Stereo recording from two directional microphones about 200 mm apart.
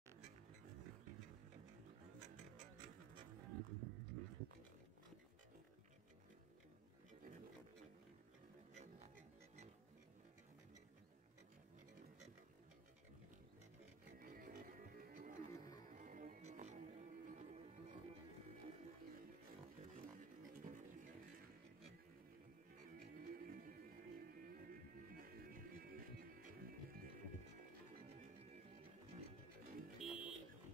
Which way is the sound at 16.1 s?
40° right (ahead or behind).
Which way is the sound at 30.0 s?
5° right (ahead or behind).